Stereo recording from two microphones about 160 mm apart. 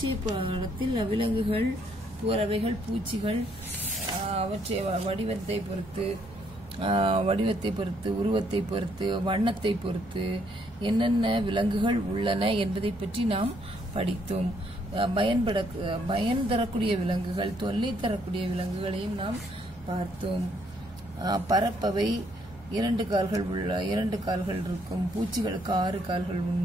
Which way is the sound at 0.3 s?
30° right (ahead or behind).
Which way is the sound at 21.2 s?
25° right (ahead or behind).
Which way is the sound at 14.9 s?
35° right (ahead or behind).